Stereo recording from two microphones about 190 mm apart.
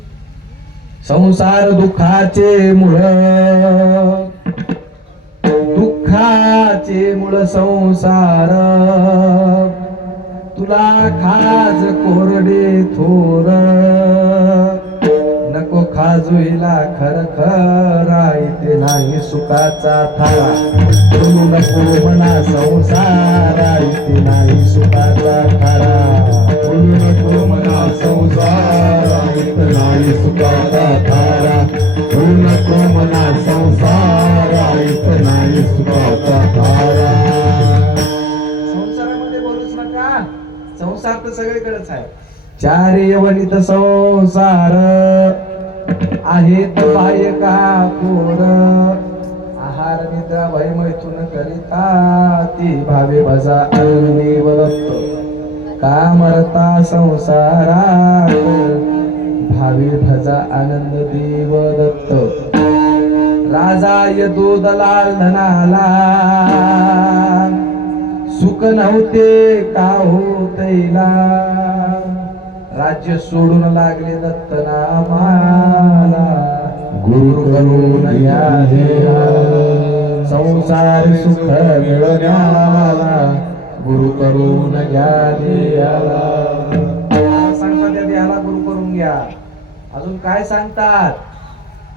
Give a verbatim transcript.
संसार दुःखाचे मूळ, दुःखाचे मूळ संसार, तुला खाज कोरडे थोर, नको खाजूला खर खरा, इथे नाही सुखाचा थारा, बोलू नको मना संसारा, इथे नाही सुखाचा थारा, बोलू नको मना संसारा, इथे नाही सुखाचा थारा, बोलू नको मना संसारा, इथे नाही सुखाचा थारा. संसारामध्ये बोलूच नका, संसार तर सगळीकडेच आहे. चार यवनित संसार आहेत बायका पोर, आहार निद्रा भय मैथुन करिता, ती भावे भजा अग्नी वदत्त, कामरता संसारात, भावे भजा आनंद देव दत्त. राजा यदू दलाल धनाला, सुख नव्हते का होतैला, राज्य सोडून लागले दत्त नामाला, गुरु करून या संसार सुख मिळवण्याला, गुरु करून घ्या देयाला. सांगतात याला गुरु करून घ्या. अजून काय सांगतात?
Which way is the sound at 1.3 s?
60° left (ahead or behind).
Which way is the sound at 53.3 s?
60° left (ahead or behind).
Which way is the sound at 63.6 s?
60° left (ahead or behind).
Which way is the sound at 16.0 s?
60° left (ahead or behind).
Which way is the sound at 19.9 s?
40° right (ahead or behind).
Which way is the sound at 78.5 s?
60° left (ahead or behind).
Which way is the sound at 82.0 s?
60° left (ahead or behind).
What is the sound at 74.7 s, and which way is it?
Mantra, 30° right (ahead or behind).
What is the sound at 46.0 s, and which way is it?
Music, 60° left (ahead or behind).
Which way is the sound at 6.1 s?
60° left (ahead or behind).